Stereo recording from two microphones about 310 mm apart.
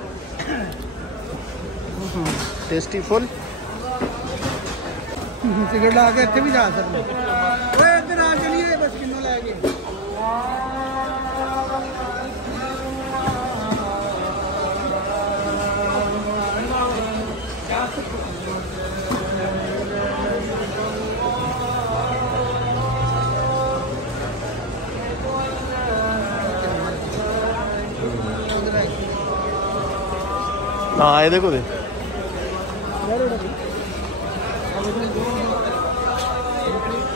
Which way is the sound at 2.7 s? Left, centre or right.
Centre.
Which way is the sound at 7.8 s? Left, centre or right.
Right.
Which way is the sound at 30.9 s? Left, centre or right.
Centre.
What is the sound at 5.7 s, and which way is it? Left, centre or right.
Speech, right.